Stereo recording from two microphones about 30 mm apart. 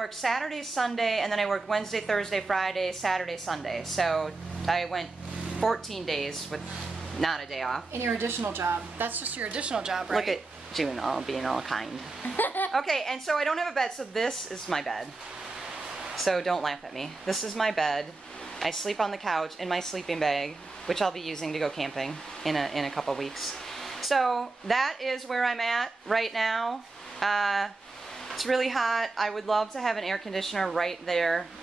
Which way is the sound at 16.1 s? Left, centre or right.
Centre.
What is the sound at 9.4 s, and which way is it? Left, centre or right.
A woman's voice, right.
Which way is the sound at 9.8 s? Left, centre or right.
Centre.